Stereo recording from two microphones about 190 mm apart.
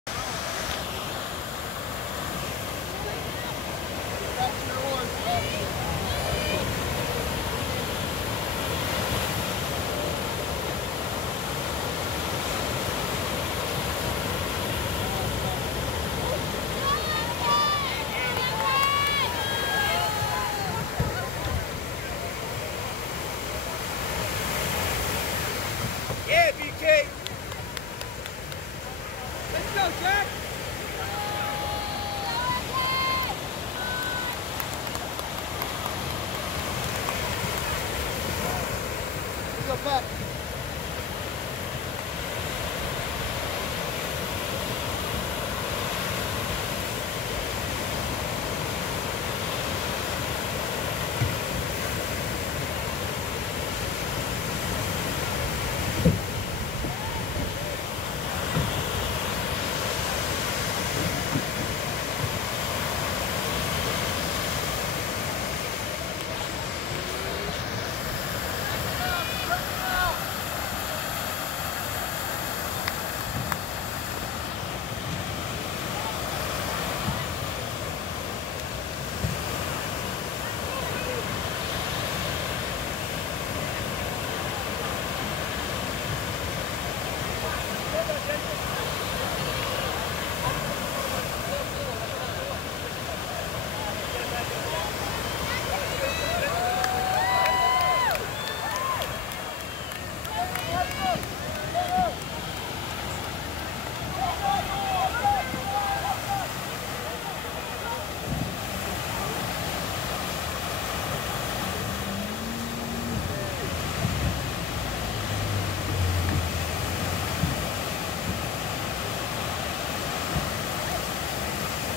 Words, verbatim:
Yeah, B K. Let's go, Jack. Let's go back.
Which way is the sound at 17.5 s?
30° right (ahead or behind).